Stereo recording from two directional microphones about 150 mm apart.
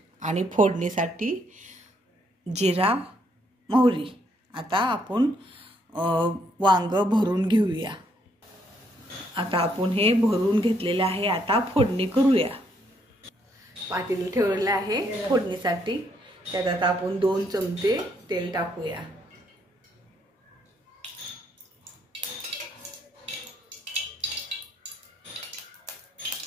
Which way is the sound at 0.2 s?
50° right (ahead or behind).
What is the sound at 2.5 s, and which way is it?
Speech, 45° right (ahead or behind).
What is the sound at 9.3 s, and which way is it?
Speech, 35° right (ahead or behind).